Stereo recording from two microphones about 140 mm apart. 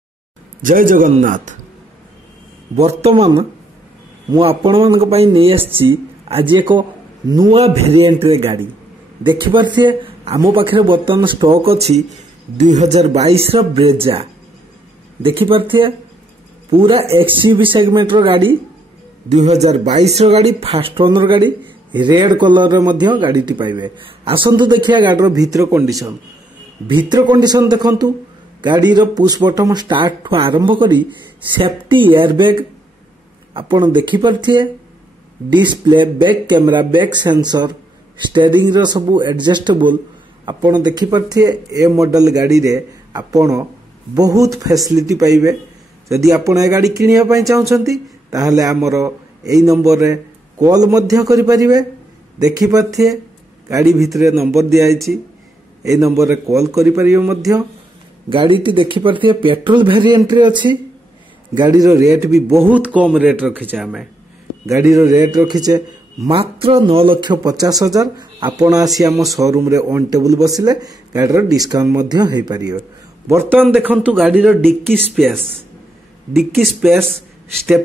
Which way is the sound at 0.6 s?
75° right (ahead or behind).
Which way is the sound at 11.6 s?
45° right (ahead or behind).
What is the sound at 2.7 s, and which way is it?
A man's voice, 50° right (ahead or behind).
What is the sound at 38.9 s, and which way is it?
A man's voice, 30° right (ahead or behind).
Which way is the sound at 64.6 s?
20° right (ahead or behind).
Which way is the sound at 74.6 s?
5° left (ahead or behind).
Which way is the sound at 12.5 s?
60° right (ahead or behind).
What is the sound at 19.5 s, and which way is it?
Speech, 50° right (ahead or behind).